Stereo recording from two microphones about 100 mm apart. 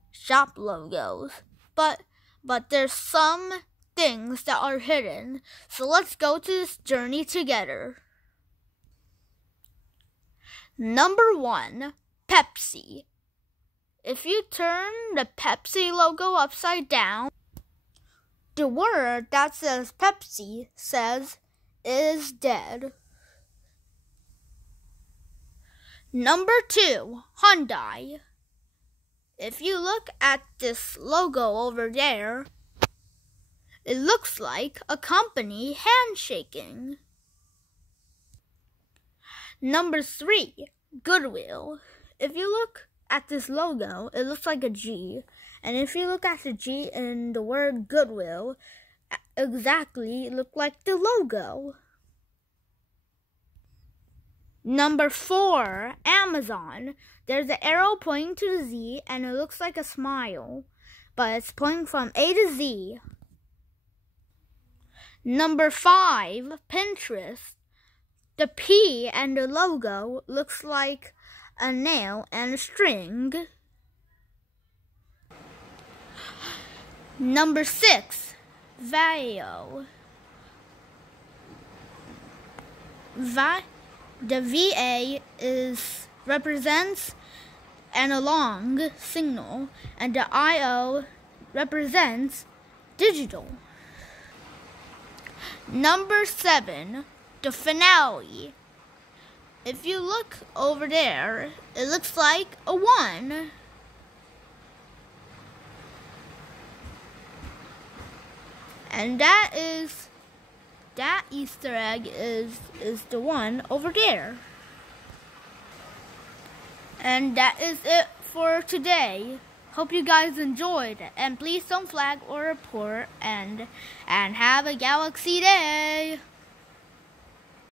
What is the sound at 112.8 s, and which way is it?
A woman's voice, 15° left (ahead or behind).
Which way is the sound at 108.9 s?
5° left (ahead or behind).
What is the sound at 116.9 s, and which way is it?
A woman's voice, 10° left (ahead or behind).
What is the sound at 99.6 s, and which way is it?
A woman's voice, centre (ahead or behind).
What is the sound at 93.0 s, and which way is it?
A woman's voice, centre (ahead or behind).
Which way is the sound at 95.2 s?
Centre (ahead or behind).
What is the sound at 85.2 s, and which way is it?
Speech, centre (ahead or behind).